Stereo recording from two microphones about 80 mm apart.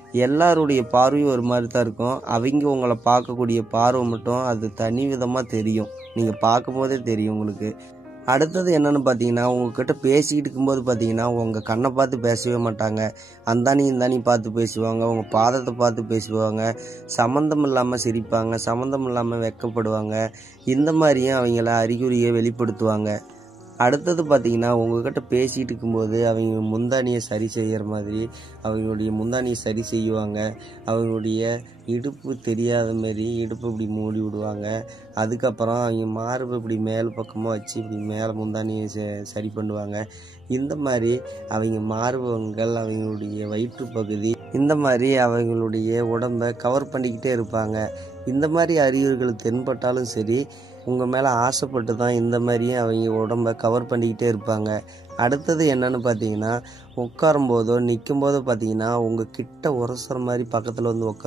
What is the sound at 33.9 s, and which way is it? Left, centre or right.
Speech, right.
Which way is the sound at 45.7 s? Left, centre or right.
Right.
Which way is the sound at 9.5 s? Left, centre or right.
Right.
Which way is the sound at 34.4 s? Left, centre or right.
Right.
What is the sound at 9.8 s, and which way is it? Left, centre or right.
Speech, right.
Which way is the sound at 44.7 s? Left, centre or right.
Right.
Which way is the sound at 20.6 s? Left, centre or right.
Right.